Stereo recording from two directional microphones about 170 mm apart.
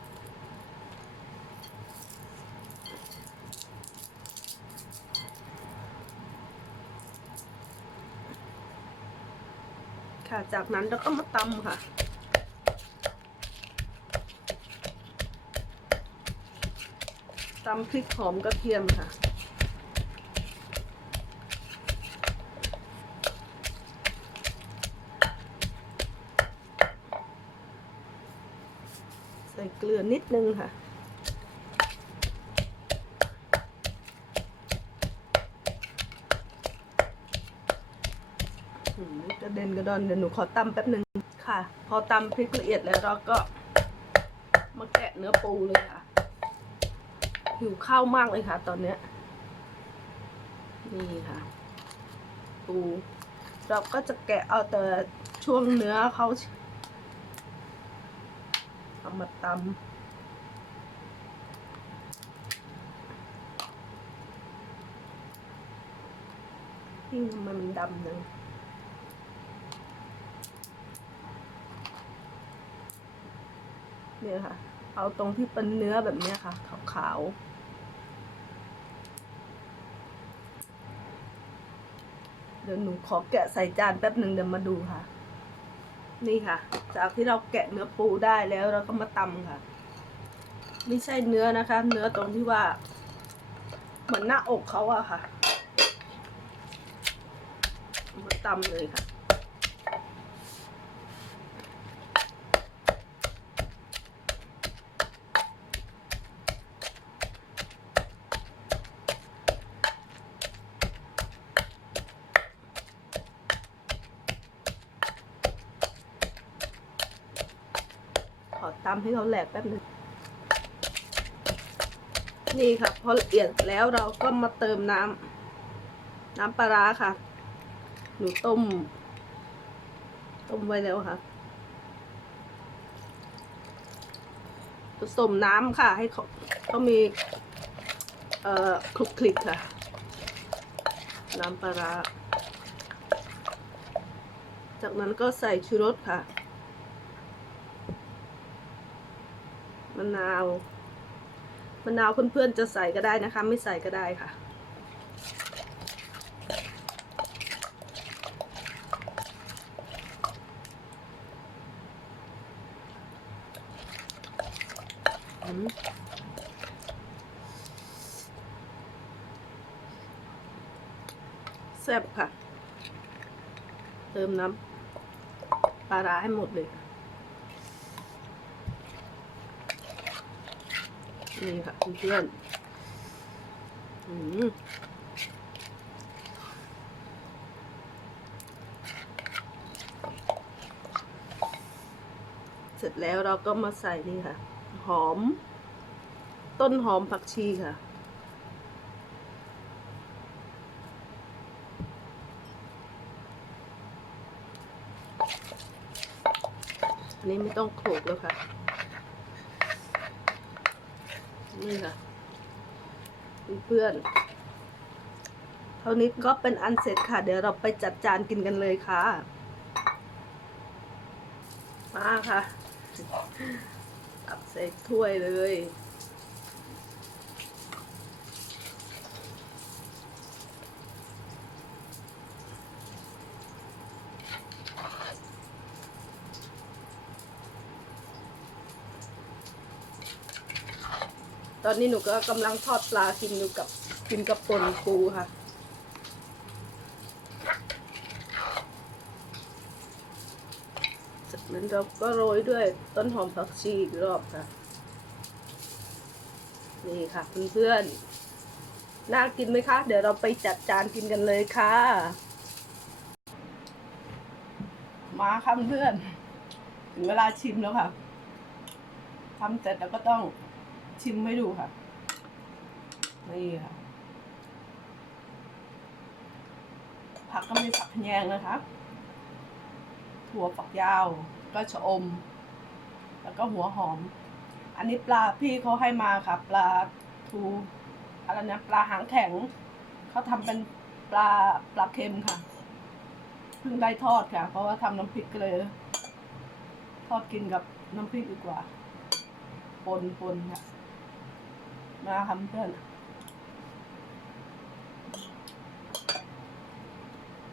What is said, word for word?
ค่ะจากนั้นเราก็มาตำค่ะตำพริกหอมกระเทียมค่ะใส่เกลือนิดนึงค่ะกระเด็นกระดอนเดี๋ยวหนูขอตำแป๊บหนึ่งค่ะพอตำพริกละเอียดแล้วเราก็มาแกะเนื้อปูเลยค่ะหิวข้าวมากเลยค่ะตอนนี้นี่ค่ะปูเราก็จะแกะเอาแต่ช่วงเนื้อเขาเอามาตำนี่มันดำเลยเนี่ยค่ะเอาตรงที่เป็นเนื้อแบบนี้ค่ะขาวๆเดี๋ยวหนูขอแกะใส่จานแป๊บหนึ่งเดี๋ยวมาดูค่ะนี่ค่ะจากที่เราแกะเนื้อปูได้แล้วเราก็มาตำค่ะไม่ใช่เนื้อนะคะเนื้อตรงที่ว่าเหมือนหน้าอกเขาอะค่ะมาตำเลยค่ะขอตำให้เขาแหลกแป๊บนึงนี่ค่ะพอละเอียดแล้วเราก็มาเติมน้ำน้ำปลาร้าค่ะหนูต้มต้มไว้แล้วค่ะผสมน้ำค่ะให้เขาเขามีเอ่อคลุกคลิกค่ะน้ำปลาร้าจากนั้นก็ใส่ชูรสค่ะมะนาวมะนาวเพื่อนๆจะใส่ก็ได้นะคะไม่ใส่ก็ได้ค่ะ Mm.แซ่บค่ะเติมน้ำปลาร้าให้หมดเลยนี่ค่ะเพื่อนๆอืมเสร็จแล้วเราก็มาใส่นี่ค่ะหอมต้นหอมผักชีค่ะอันนี้ไม่ต้องโขลกแล้วค่ะนี่ค่ะเพื่อนๆเท่านี้ก็เป็นอันเสร็จค่ะเดี๋ยวเราไปจัดจานกินกันเลยค่ะมาค่ะตักใส่ถ้วยเลยตอนนี้หนูก็กำลังทอดปลากินอยู่กับกินกับป่นปูค่ะจากนั้นเราก็โรยด้วยต้นหอมผักชีอีกรอบค่ะนี่ค่ะเพื่อนๆน่ากินไหมคะเดี๋ยวเราไปจัดจานกินกันเลยค่ะมาค่ะเพื่อนถึงเวลาชิมแล้วค่ะทำเสร็จแล้วก็ต้องชิมให้ดูค่ะนี่ค่ะผักก็มีผักแยงนะคะถั่วฝักยาวก็ชะอมแล้วก็หัวหอมอันนี้ปลาพี่เขาให้มาค่ะปลาทูอะไรนะปลาหางแข็งเขาทำเป็นปลาปลาเค็มค่ะเพิ่งได้ทอดค่ะเพราะว่าทำน้ำพริกเลยทอดกินกับน้ำพริกดีกว่าปนปนค่ะมาทำเพื่อน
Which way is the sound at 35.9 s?
Centre (ahead or behind).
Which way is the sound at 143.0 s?
Centre (ahead or behind).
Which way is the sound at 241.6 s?
5° right (ahead or behind).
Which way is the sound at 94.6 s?
15° right (ahead or behind).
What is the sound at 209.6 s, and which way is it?
Rub, centre (ahead or behind).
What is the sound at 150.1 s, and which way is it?
A woman's voice, 5° right (ahead or behind).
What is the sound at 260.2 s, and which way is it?
Speech, 5° right (ahead or behind).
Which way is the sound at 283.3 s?
10° right (ahead or behind).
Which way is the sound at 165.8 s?
10° right (ahead or behind).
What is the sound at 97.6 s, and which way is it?
Typewriter, centre (ahead or behind).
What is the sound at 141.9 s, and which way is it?
Stir, 5° left (ahead or behind).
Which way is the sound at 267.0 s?
5° right (ahead or behind).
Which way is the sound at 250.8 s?
30° left (ahead or behind).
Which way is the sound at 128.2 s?
5° left (ahead or behind).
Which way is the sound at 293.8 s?
10° right (ahead or behind).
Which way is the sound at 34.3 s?
5° right (ahead or behind).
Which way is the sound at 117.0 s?
Centre (ahead or behind).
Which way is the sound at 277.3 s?
10° right (ahead or behind).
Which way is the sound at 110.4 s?
5° right (ahead or behind).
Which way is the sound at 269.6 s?
10° right (ahead or behind).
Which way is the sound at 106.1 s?
10° right (ahead or behind).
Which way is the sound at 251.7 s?
5° right (ahead or behind).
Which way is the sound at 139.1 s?
Centre (ahead or behind).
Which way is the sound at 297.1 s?
10° right (ahead or behind).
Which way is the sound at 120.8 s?
Centre (ahead or behind).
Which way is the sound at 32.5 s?
5° right (ahead or behind).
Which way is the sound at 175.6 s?
5° left (ahead or behind).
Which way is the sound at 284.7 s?
10° right (ahead or behind).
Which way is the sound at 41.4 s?
5° right (ahead or behind).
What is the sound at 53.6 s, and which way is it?
Speech, 5° right (ahead or behind).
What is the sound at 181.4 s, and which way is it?
Speech, 5° right (ahead or behind).